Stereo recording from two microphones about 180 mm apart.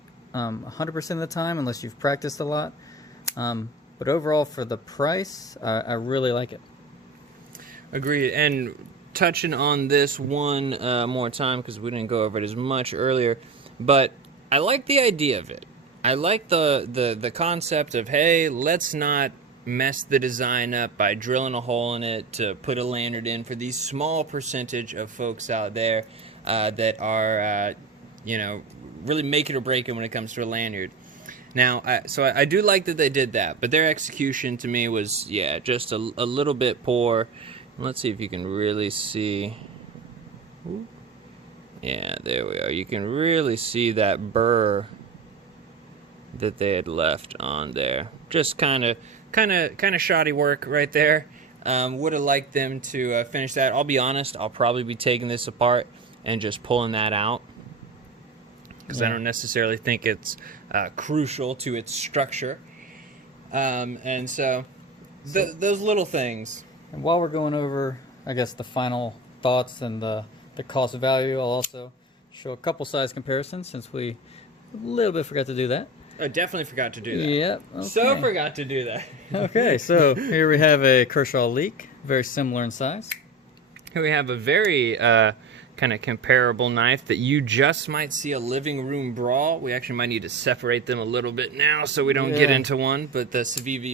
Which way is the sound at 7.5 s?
50° right (ahead or behind).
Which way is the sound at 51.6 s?
35° right (ahead or behind).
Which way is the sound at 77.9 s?
45° right (ahead or behind).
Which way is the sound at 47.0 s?
35° right (ahead or behind).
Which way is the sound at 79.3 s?
35° left (ahead or behind).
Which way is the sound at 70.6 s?
25° left (ahead or behind).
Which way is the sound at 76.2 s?
45° right (ahead or behind).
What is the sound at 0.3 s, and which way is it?
Speech, 20° left (ahead or behind).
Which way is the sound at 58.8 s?
50° right (ahead or behind).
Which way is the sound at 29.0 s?
35° right (ahead or behind).